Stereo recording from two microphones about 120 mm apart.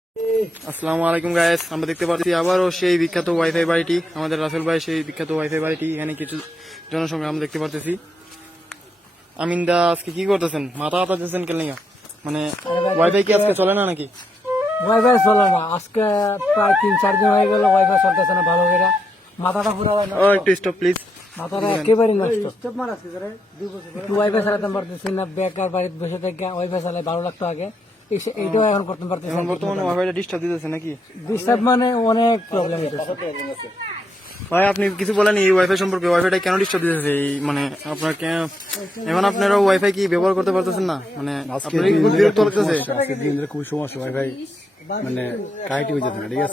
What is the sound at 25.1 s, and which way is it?
Speech, 80° left.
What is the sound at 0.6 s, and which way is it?
A man's voice, 15° right (ahead or behind).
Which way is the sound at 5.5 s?
15° right (ahead or behind).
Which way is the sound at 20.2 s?
15° left (ahead or behind).